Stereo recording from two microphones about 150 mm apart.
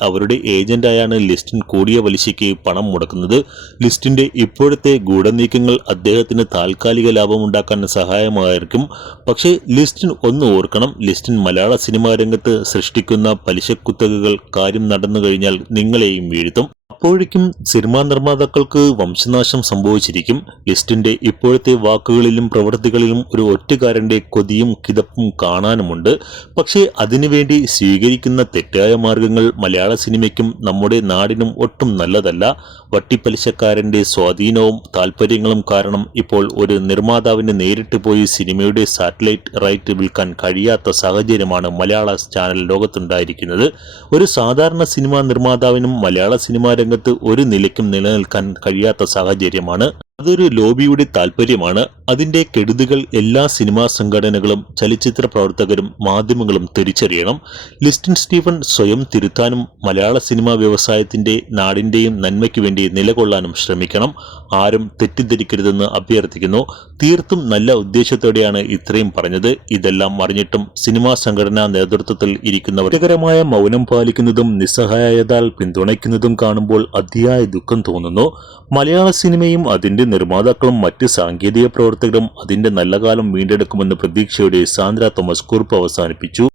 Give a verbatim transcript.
അവരുടെ ഏജന്റായാണ് ലിസ്റ്റിൻ കൂടിയ പലിശയ്ക്ക് പണം മുടക്കുന്നത്. ലിസ്റ്റിന്റെ ഇപ്പോഴത്തെ ഗൂഢനീക്കങ്ങൾ അദ്ദേഹത്തിന് താൽക്കാലിക ലാഭമുണ്ടാക്കാൻ സഹായമായിരിക്കും. പക്ഷേ ലിസ്റ്റിൻ ഒന്ന് ഓർക്കണം, ലിസ്റ്റിൻ മലയാള സിനിമാ രംഗത്ത് സൃഷ്ടിക്കുന്ന പലിശക്കുത്തകകൾ കാര്യം നടന്നു കഴിഞ്ഞാൽ നിങ്ങളെയും വീഴ്ത്തും. അപ്പോഴേക്കും സിനിമാ നിർമ്മാതാക്കൾക്ക് വംശനാശം സംഭവിച്ചിരിക്കും. ലിസ്റ്റിന്റെ ഇപ്പോഴത്തെ വാക്കുകളിലും പ്രവൃത്തികളിലും ഒരു ഒറ്റുകാരന്റെ കൊതിയും കിതപ്പും കാണാനുമുണ്ട്. പക്ഷേ അതിനുവേണ്ടി സ്വീകരിക്കുന്ന തെറ്റായ മാർഗങ്ങൾ മലയാള സിനിമയ്ക്കും നമ്മുടെ നാടിനും ഒട്ടും നല്ലതല്ല. വട്ടിപ്പലിശക്കാരന്റെ സ്വാധീനവും താല്പര്യങ്ങളും കാരണം ഇപ്പോൾ ഒരു നിർമ്മാതാവിന് നേരിട്ട് പോയി സിനിമയുടെ സാറ്റലൈറ്റ് റൈറ്റ് വിൽക്കാൻ കഴിയാത്ത സാഹചര്യമാണ് മലയാള ചാനൽ ലോകത്തുണ്ടായിരിക്കുന്നത്. ഒരു സാധാരണ സിനിമാ നിർമ്മാതാവിനും മലയാള സിനിമാ രംഗത്ത് ഒരു നിലയ്ക്കും നിലനിൽക്കാൻ കഴിയാത്ത സാഹചര്യമാണ്. അതൊരു ലോബിയുടെ താല്പര്യമാണ്. അതിന്റെ കെടുതികൾ എല്ലാ സിനിമാ സംഘടനകളും ചലച്ചിത്ര പ്രവർത്തകരും മാധ്യമങ്ങളും തിരിച്ചറിയണം. ലിസ്റ്റിൻ സ്റ്റീഫൻ സ്വയം തിരുത്താനും മലയാള സിനിമാ വ്യവസായത്തിന്റെ നാടിന്റെയും നന്മയ്ക്ക് വേണ്ടി നിലകൊള്ളാനും ശ്രമിക്കണം. ആരും തെറ്റിദ്ധരിക്കരുതെന്ന് അഭ്യർത്ഥിക്കുന്നു. തീർത്തും നല്ല ഉദ്ദേശത്തോടെയാണ് ഇത്രയും പറഞ്ഞത്. ഇതെല്ലാം അറിഞ്ഞിട്ടും സിനിമാ സംഘടനാ നേതൃത്വത്തിൽ ഇരിക്കുന്നവർ വ്യക്തിപരമായ മൗനം പാലിക്കുന്നതും നിസ്സഹായതാൽ പിന്തുണയ്ക്കുന്നതും കാണുമ്പോൾ അതിയായ ദുഃഖം തോന്നുന്നു. മലയാള സിനിമയും അതിന്റെ നിർമ്മാതാക്കളും മറ്റ് സാങ്കേതിക പ്രവർത്തകരും അതിന്റെ നല്ല കാലം വീണ്ടെടുക്കുമെന്ന് പ്രതീക്ഷയോടെ സാന്ദ്ര തോമസ് കുറിപ്പ് അവസാനിപ്പിച്ചു.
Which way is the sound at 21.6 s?
35° right (ahead or behind).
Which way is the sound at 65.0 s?
35° right (ahead or behind).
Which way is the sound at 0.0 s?
40° right (ahead or behind).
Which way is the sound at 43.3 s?
35° right (ahead or behind).